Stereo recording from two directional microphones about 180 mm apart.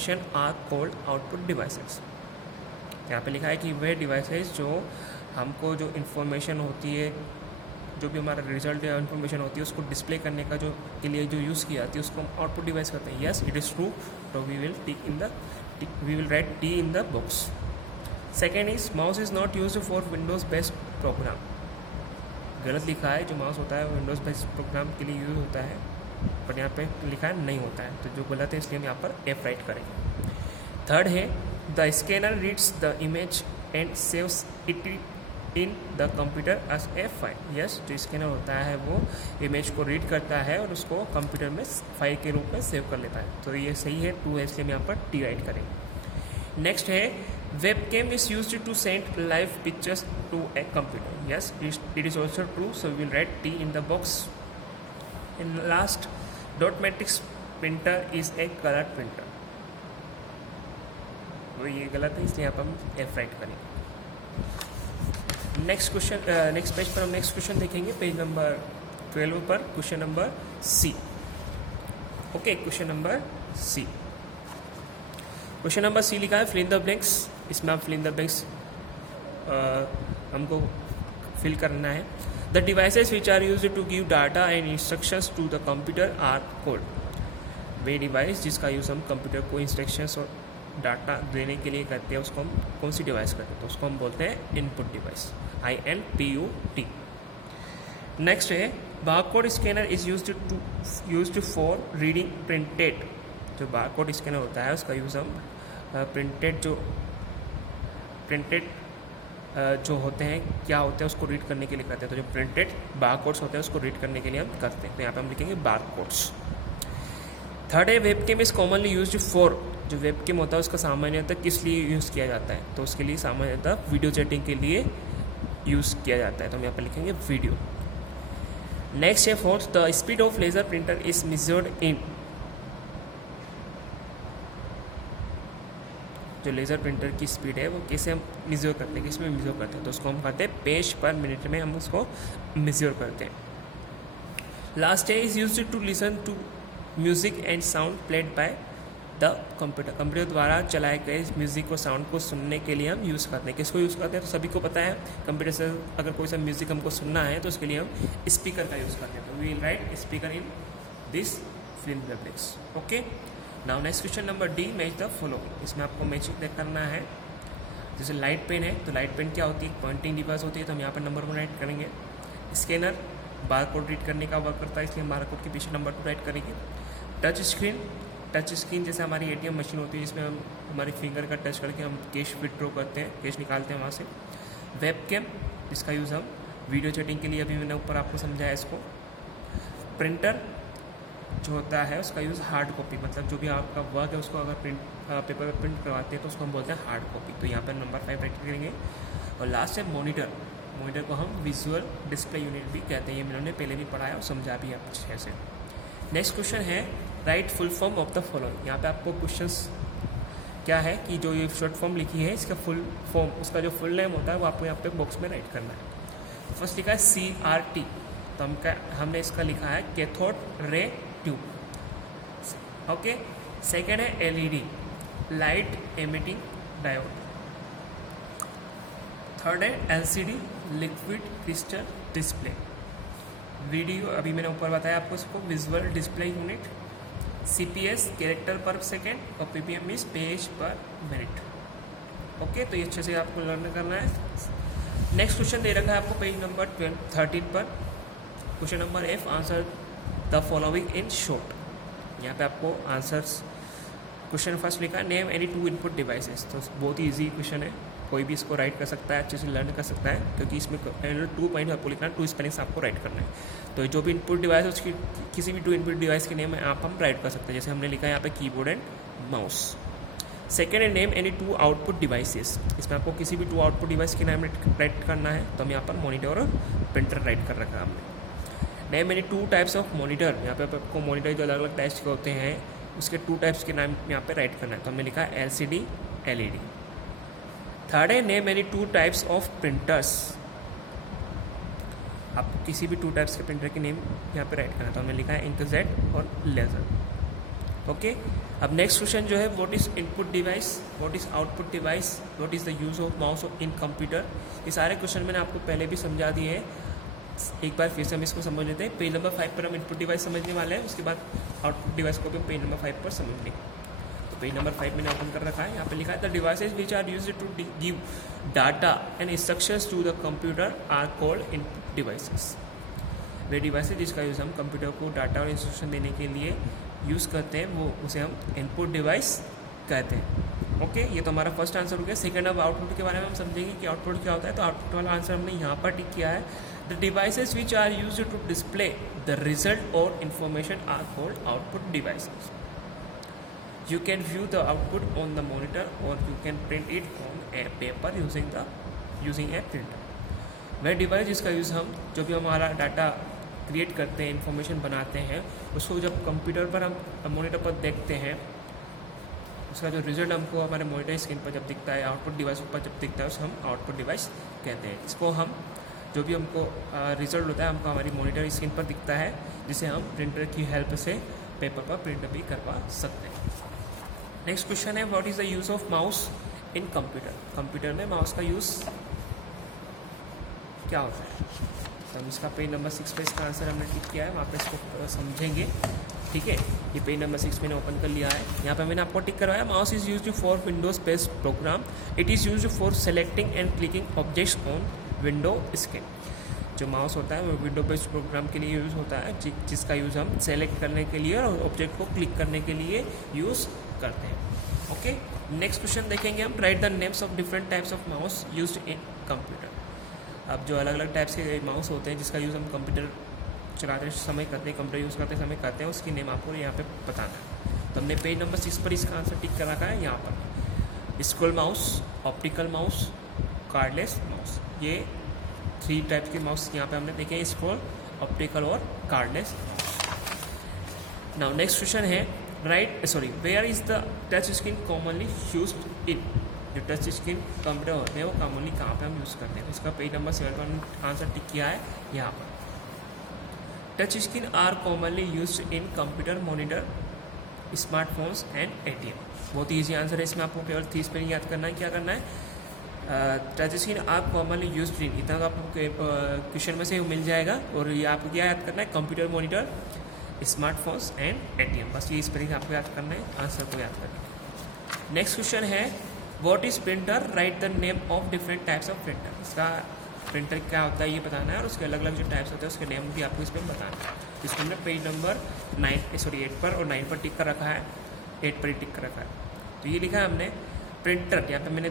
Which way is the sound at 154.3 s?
70° right (ahead or behind).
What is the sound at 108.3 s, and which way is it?
Speech, 90° right.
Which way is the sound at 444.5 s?
85° right.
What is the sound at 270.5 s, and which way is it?
A man's voice, 90° right.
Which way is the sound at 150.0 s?
85° right.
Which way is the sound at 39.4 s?
90° right.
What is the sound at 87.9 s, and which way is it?
Speech, 90° right.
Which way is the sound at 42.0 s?
90° right.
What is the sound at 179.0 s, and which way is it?
A man's voice, 90° right.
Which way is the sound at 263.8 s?
75° right (ahead or behind).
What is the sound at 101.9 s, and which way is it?
A man's voice, 90° right.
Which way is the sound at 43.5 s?
90° right.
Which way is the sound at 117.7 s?
90° right.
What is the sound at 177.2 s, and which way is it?
A man's voice, 90° right.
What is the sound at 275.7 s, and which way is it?
Speech, 90° right.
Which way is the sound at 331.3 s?
80° right.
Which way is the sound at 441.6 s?
85° right.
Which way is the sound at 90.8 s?
90° right.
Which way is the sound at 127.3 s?
80° right.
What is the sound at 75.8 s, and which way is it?
A man's voice, 85° right.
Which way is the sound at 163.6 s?
85° right.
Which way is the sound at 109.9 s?
90° right.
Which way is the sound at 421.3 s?
85° right.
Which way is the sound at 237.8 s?
90° right.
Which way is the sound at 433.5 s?
85° right.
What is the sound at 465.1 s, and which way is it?
A man's voice, 80° right.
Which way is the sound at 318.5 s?
90° right.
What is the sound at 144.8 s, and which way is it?
Speech, 85° right.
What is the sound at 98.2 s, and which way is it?
A man's voice, 80° right.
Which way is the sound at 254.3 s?
80° right.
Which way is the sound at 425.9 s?
85° right.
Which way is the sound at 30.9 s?
85° right.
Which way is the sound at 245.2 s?
80° right.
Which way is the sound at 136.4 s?
75° right (ahead or behind).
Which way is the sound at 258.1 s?
90° right.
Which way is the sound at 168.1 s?
90° right.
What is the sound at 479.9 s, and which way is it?
A man's voice, 90° right.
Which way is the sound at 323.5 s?
90° right.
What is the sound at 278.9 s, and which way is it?
Speech, 90° right.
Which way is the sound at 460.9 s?
90° right.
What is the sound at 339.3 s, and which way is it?
A man's voice, 90° right.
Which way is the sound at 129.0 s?
85° right.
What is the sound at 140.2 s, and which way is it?
Speech, 90° right.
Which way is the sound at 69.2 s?
70° right (ahead or behind).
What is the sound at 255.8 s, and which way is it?
Speech, 75° right (ahead or behind).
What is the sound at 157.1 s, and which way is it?
Speech, 75° right (ahead or behind).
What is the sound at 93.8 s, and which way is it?
A man's voice, 85° right.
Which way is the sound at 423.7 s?
90° right.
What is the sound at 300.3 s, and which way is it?
A man's voice, 75° right (ahead or behind).